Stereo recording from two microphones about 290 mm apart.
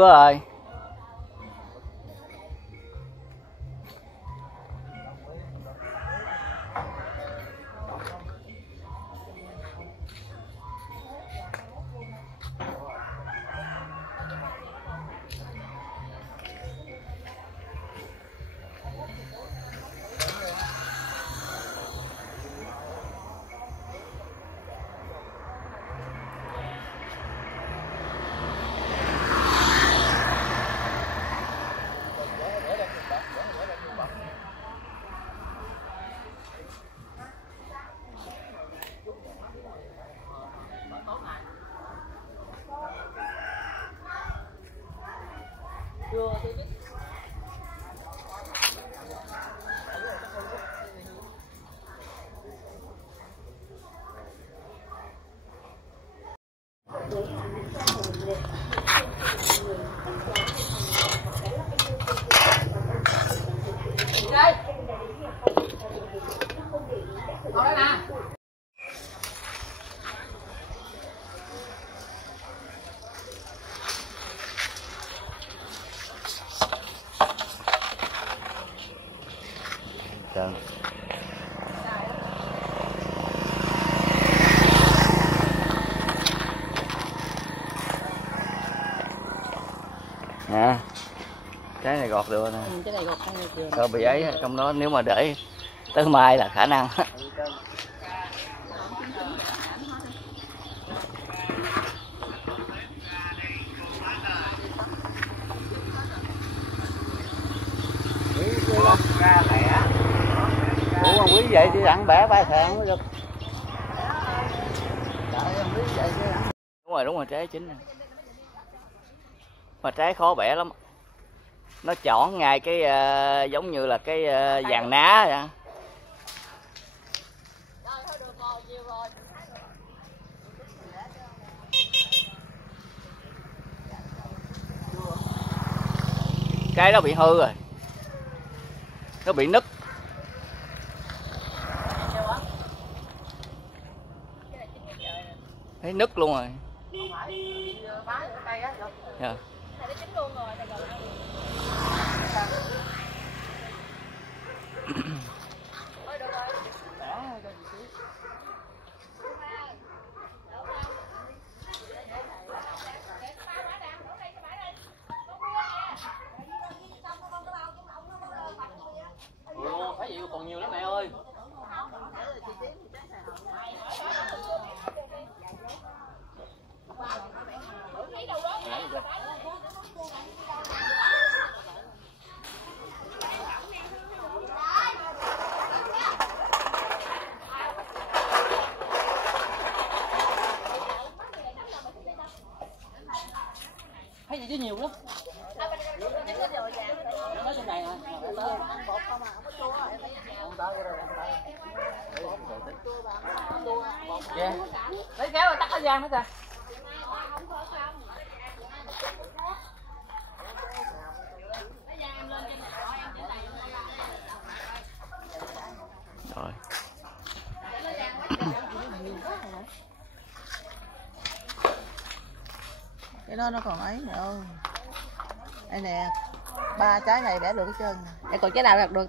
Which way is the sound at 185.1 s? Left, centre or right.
Centre.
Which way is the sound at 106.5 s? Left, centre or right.
Left.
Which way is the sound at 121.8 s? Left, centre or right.
Centre.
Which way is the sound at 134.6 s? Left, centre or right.
Left.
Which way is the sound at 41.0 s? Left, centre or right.
Left.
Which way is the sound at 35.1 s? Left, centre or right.
Left.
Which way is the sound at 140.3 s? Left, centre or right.
Left.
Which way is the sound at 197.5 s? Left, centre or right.
Centre.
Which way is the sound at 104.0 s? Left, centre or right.
Left.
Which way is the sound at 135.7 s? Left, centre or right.
Centre.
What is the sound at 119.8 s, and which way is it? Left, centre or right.
Speech, centre.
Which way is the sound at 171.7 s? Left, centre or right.
Centre.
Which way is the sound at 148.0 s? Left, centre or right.
Centre.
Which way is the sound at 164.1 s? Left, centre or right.
Right.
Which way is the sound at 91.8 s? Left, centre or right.
Centre.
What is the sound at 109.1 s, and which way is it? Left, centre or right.
Vehicle, left.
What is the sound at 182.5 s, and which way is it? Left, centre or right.
Whip, centre.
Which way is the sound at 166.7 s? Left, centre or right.
Centre.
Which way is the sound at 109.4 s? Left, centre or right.
Centre.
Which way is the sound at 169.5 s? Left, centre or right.
Centre.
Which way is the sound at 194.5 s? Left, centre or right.
Centre.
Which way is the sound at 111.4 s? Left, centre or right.
Centre.